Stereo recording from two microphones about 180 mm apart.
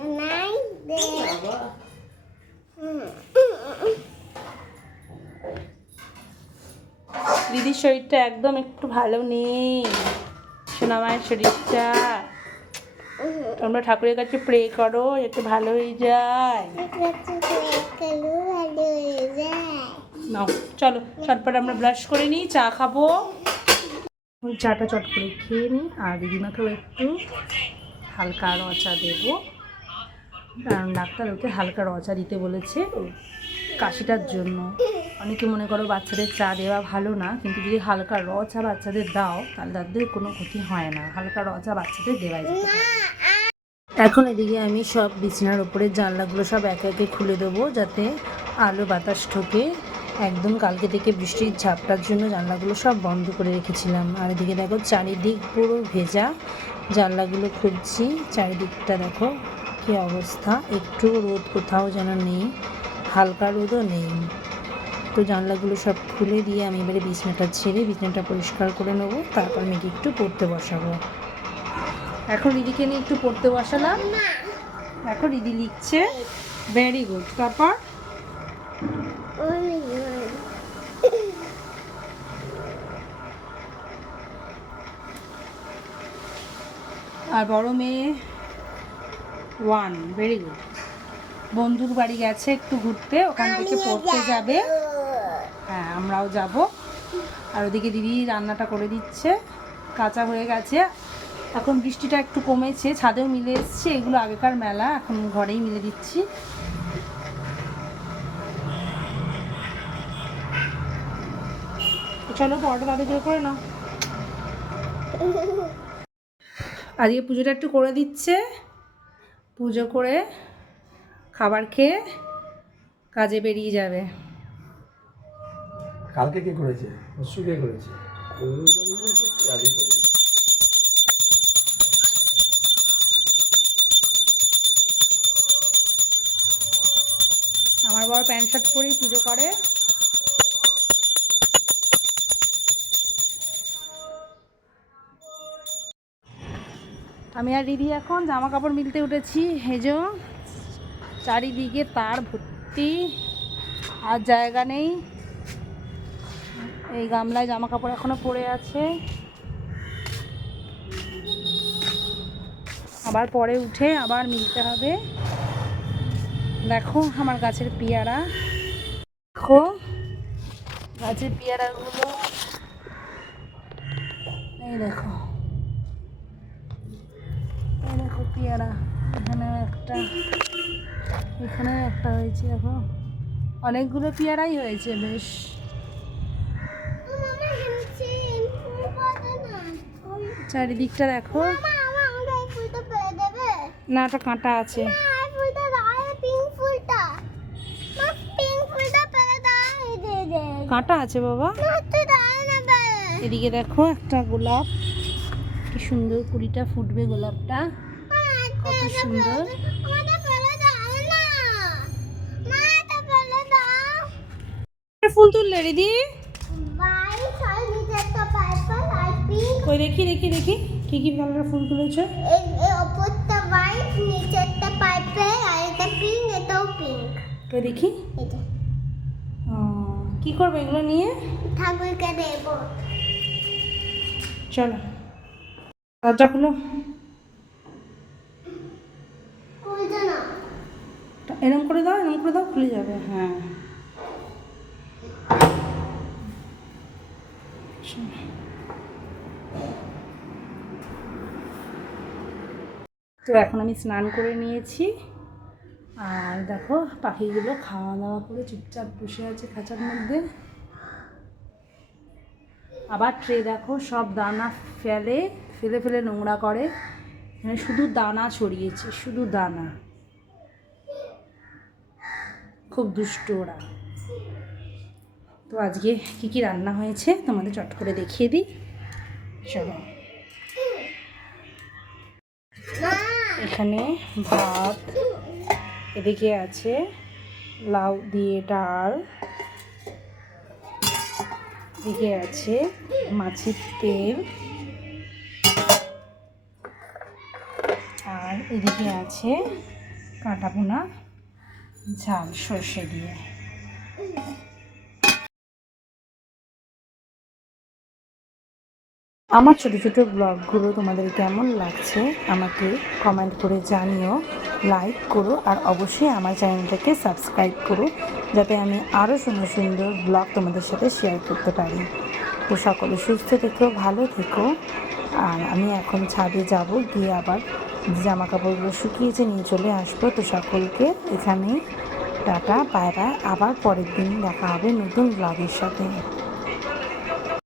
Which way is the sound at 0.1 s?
10° left (ahead or behind).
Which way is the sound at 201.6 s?
20° right (ahead or behind).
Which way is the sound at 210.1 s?
65° right (ahead or behind).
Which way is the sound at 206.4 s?
Centre (ahead or behind).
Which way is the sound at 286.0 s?
Centre (ahead or behind).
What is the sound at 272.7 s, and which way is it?
A woman's voice, 5° right (ahead or behind).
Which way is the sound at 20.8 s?
5° right (ahead or behind).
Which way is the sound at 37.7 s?
5° right (ahead or behind).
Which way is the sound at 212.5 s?
60° right (ahead or behind).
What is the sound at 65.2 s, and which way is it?
A woman's voice, 20° left (ahead or behind).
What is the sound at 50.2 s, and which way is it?
A woman's voice, 20° left (ahead or behind).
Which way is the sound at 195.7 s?
15° right (ahead or behind).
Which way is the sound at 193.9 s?
10° right (ahead or behind).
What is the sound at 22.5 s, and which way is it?
A woman's voice, centre (ahead or behind).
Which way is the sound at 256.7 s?
10° right (ahead or behind).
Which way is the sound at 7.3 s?
Centre (ahead or behind).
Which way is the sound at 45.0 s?
20° left (ahead or behind).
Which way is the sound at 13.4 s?
Centre (ahead or behind).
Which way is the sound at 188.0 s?
60° right (ahead or behind).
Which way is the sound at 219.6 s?
10° left (ahead or behind).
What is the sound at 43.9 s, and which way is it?
A woman's voice, centre (ahead or behind).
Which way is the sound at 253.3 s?
Centre (ahead or behind).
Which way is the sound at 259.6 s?
15° left (ahead or behind).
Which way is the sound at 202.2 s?
65° right (ahead or behind).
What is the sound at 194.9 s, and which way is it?
Child singing, 15° right (ahead or behind).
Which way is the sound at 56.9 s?
20° left (ahead or behind).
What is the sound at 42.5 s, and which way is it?
Speech, 40° left (ahead or behind).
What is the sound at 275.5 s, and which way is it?
A woman's voice, 5° right (ahead or behind).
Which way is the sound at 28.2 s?
5° right (ahead or behind).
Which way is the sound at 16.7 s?
15° left (ahead or behind).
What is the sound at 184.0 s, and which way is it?
A woman's voice, 15° left (ahead or behind).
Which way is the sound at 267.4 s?
25° left (ahead or behind).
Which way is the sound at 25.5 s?
35° left (ahead or behind).